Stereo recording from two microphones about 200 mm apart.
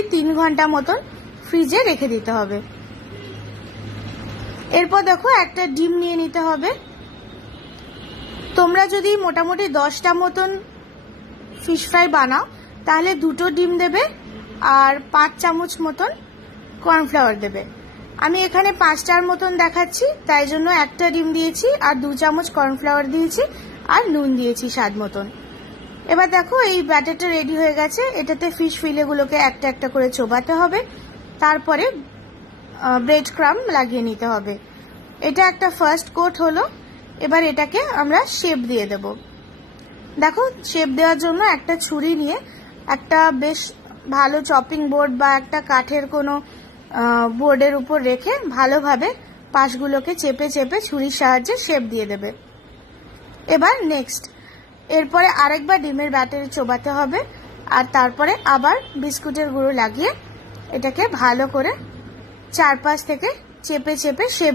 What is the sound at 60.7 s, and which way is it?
Speech, 15° left (ahead or behind).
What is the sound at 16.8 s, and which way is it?
A woman's voice, 20° left (ahead or behind).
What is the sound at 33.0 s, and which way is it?
A woman's voice, 15° left (ahead or behind).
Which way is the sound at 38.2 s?
15° left (ahead or behind).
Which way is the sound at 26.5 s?
15° left (ahead or behind).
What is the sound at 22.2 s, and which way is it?
A woman's voice, 15° left (ahead or behind).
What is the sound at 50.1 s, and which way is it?
Speech, 15° left (ahead or behind).